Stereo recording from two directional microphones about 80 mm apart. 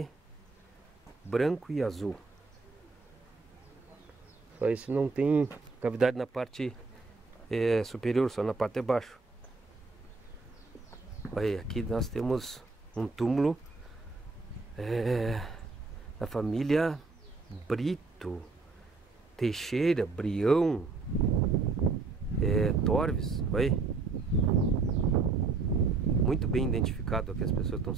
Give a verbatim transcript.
branco e azul. Só esse não tem cavidade na parte é, superior, só na parte de baixo. Aí, aqui nós temos um túmulo é, da família Brito, Teixeira, Brião, é, Torves. Aí, muito bem identificado aqui, as pessoas estão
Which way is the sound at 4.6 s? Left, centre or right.
Centre.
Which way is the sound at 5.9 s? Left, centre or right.
Centre.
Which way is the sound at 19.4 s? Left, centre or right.
Centre.